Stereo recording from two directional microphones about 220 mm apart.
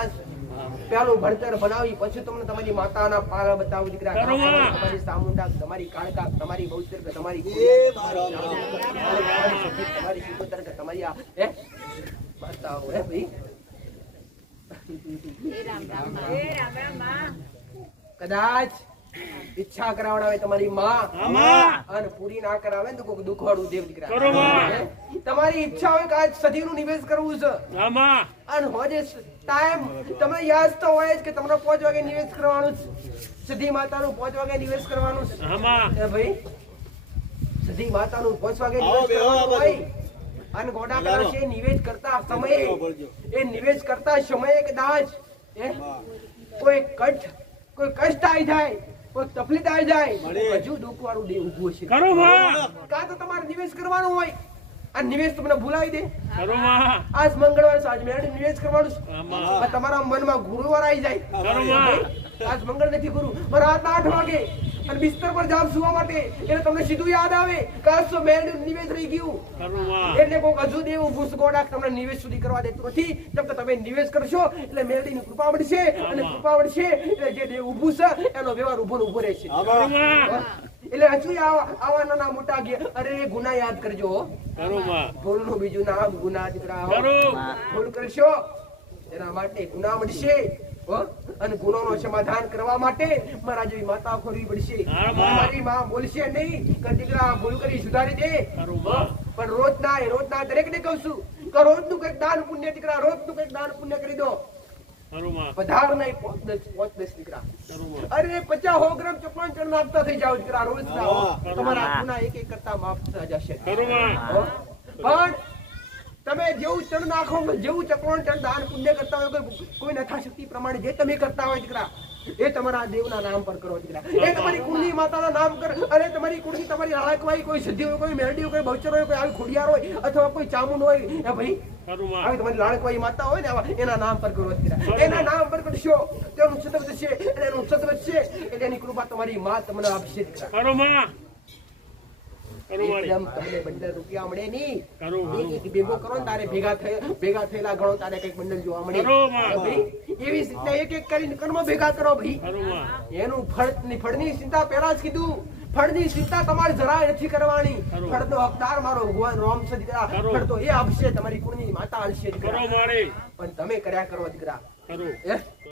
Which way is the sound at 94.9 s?
40° right (ahead or behind).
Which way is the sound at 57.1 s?
5° right (ahead or behind).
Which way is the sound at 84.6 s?
35° right (ahead or behind).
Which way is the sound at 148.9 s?
40° right (ahead or behind).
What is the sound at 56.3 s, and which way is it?
Speech, 40° right (ahead or behind).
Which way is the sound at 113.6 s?
35° right (ahead or behind).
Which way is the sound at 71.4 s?
5° right (ahead or behind).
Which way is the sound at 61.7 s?
40° right (ahead or behind).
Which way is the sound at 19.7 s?
10° right (ahead or behind).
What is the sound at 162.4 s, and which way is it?
Speech, 40° right (ahead or behind).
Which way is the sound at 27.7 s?
40° right (ahead or behind).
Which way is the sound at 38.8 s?
35° left (ahead or behind).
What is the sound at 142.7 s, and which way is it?
Speech, 40° right (ahead or behind).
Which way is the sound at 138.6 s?
5° right (ahead or behind).